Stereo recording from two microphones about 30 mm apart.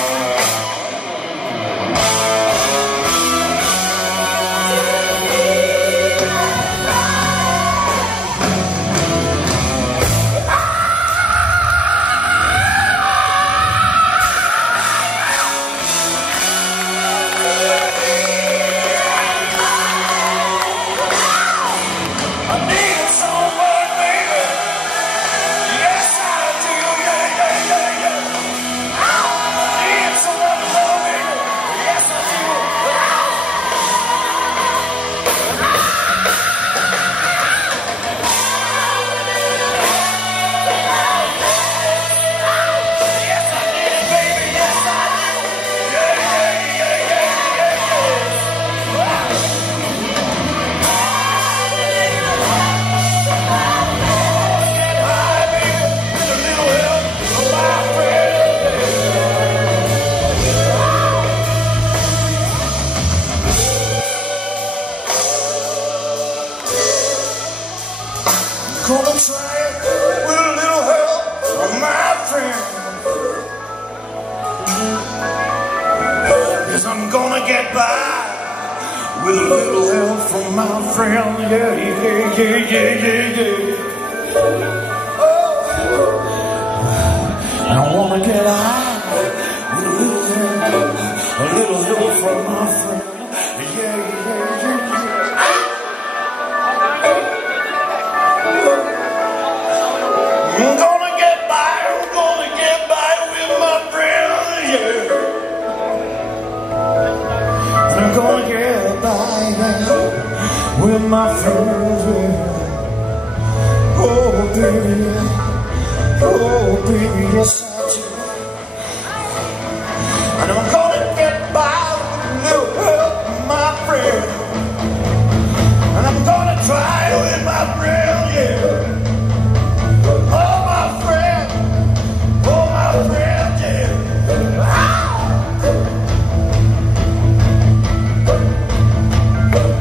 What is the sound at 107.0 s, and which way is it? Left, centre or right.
Music, right.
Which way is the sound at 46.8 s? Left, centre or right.
Right.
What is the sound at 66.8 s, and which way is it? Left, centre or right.
Music, right.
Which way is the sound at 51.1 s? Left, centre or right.
Right.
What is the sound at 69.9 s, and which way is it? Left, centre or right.
Music, right.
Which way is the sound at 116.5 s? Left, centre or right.
Right.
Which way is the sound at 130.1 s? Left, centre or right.
Right.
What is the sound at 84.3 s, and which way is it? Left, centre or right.
Music, right.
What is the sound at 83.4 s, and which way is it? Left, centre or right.
Speech, right.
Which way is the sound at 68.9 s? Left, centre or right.
Right.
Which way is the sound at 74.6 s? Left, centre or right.
Right.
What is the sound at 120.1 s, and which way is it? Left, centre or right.
Music, right.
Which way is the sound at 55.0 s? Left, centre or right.
Right.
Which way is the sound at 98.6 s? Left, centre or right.
Right.